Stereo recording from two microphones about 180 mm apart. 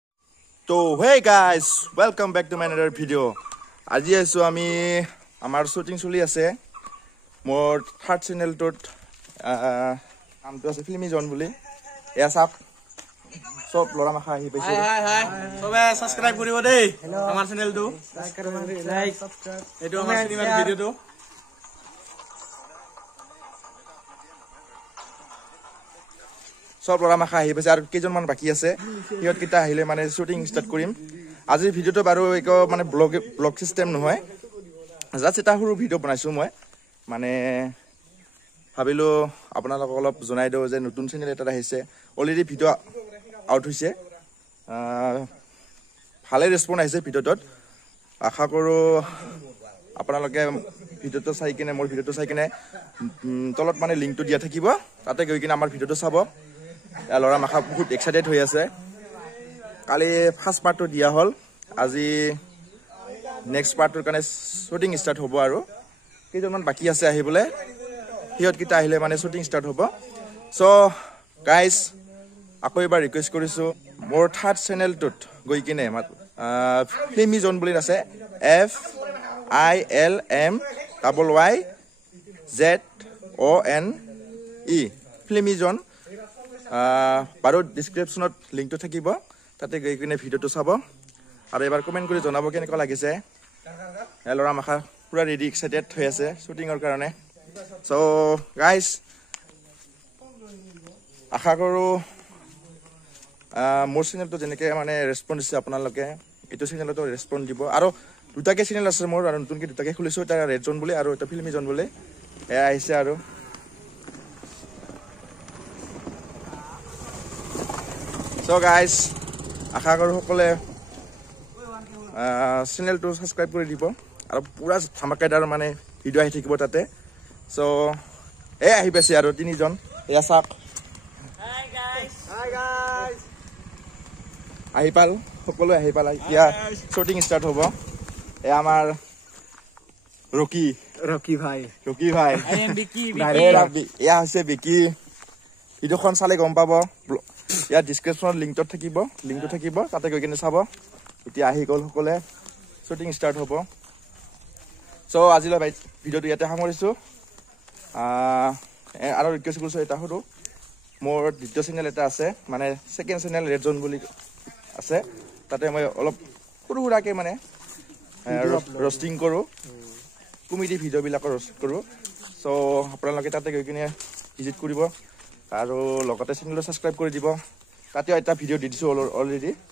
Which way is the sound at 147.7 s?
10° right (ahead or behind).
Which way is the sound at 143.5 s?
30° right (ahead or behind).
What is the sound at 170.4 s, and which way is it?
Speech, centre (ahead or behind).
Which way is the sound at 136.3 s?
20° right (ahead or behind).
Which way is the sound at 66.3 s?
15° left (ahead or behind).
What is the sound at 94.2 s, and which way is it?
Speech, 5° right (ahead or behind).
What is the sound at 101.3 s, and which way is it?
Speech, centre (ahead or behind).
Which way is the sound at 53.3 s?
Centre (ahead or behind).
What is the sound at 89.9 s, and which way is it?
A man's voice, centre (ahead or behind).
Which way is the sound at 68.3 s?
Centre (ahead or behind).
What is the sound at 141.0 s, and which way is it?
Speech, 10° left (ahead or behind).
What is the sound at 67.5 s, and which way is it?
Chop, 70° right (ahead or behind).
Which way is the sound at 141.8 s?
5° right (ahead or behind).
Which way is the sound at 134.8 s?
75° right (ahead or behind).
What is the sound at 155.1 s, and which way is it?
Speech, 5° right (ahead or behind).